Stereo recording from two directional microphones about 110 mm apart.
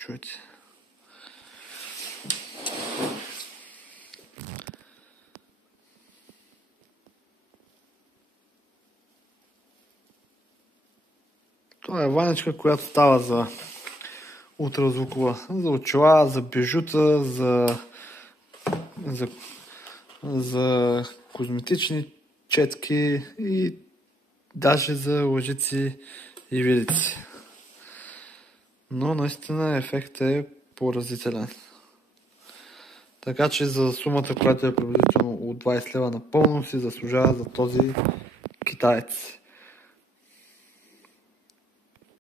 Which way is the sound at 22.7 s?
30° left (ahead or behind).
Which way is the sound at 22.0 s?
40° left (ahead or behind).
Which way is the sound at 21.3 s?
45° left (ahead or behind).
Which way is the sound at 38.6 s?
20° left (ahead or behind).